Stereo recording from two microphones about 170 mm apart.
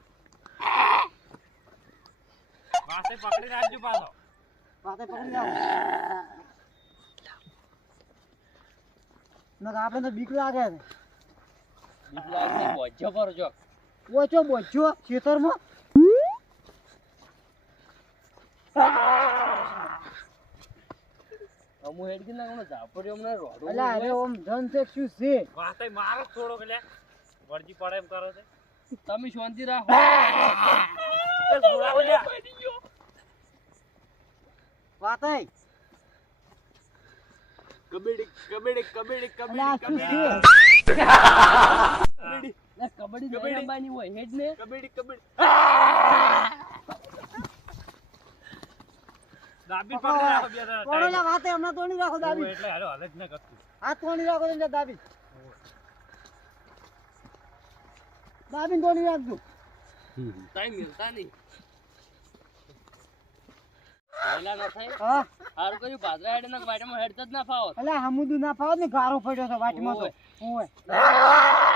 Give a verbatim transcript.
વાતે પકડી રાખજો પાછો વાતે પકડી જાવ નક આપણે તો બીક લાગે છે બીક લાગે બોજો પરજો ઓચો બોજો ખેતરમાં અમુ હેડ કે ના કોણ ઝાપડ્યો મને રોડો અલા અરે ઓમ ધન છે શું છે વાતે મારો થોડો કે લે વરજી પડે એમ કરો છે તમે શાંતિ રાખો એ ગોળા ઓલ્યા વાતે કબડ્ડી કબડ્ડી કબડ્ડી કબડ્ડી કબડ્ડી ના કબડ્ડી રમવાની હોય હેડ ને કબડ્ડી કબડ્ડી દાબી પકડી રાખો બે જણા કોણલા વાતે હમણા તોણી રાખો દાબી એટલે હાલો હાલ જ ન કરતું આ તોણી રાખો ને દાબી દાબી તોણી રાખજો ટાઈમ મિલતા નહીં પહેલા ના થાય હા હારું કર્યું ભાદરા હેડ ના વાટમાં હેડ જ ના ફાવો અલા હમુદુ ના ફાવો ને ગારો પડ્યો તો વાટમાં તો ઓય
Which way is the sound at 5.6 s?
20° left (ahead or behind).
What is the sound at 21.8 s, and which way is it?
Speech, 25° left (ahead or behind).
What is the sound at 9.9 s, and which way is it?
Speech, 10° right (ahead or behind).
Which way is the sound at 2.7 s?
Centre (ahead or behind).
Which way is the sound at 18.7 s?
25° left (ahead or behind).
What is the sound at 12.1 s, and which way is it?
Speech, 30° left (ahead or behind).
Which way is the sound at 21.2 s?
30° right (ahead or behind).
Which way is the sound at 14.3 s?
5° right (ahead or behind).